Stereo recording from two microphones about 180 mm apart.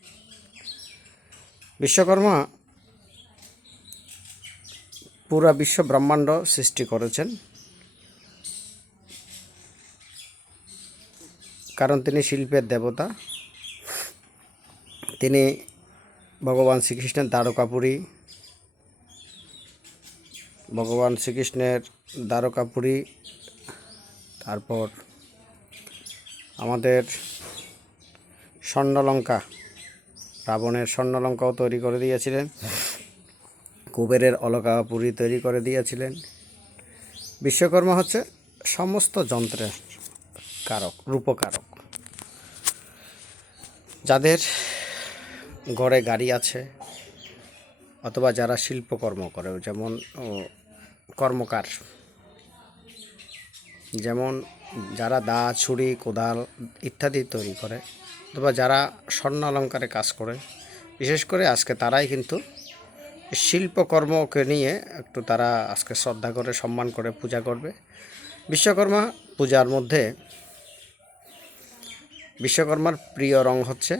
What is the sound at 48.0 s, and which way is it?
A man's voice, 5° right (ahead or behind).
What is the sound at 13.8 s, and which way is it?
Bird, 10° right (ahead or behind).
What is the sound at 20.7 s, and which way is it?
Speech, centre (ahead or behind).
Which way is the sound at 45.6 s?
10° right (ahead or behind).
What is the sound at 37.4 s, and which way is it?
Speech, 15° right (ahead or behind).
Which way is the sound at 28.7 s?
5° right (ahead or behind).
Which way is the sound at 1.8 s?
5° right (ahead or behind).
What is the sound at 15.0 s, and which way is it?
Speech, 5° right (ahead or behind).